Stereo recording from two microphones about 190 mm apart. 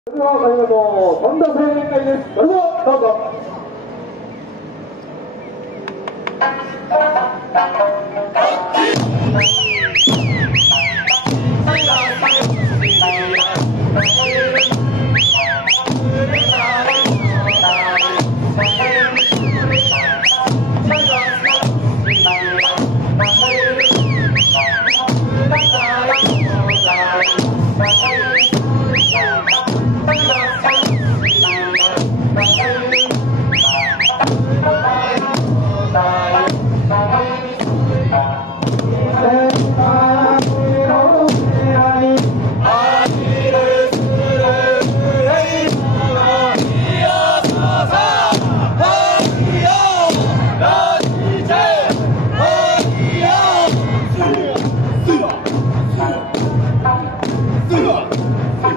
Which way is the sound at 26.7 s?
55° right (ahead or behind).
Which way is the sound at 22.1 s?
55° right (ahead or behind).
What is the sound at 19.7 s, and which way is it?
Music, 55° right (ahead or behind).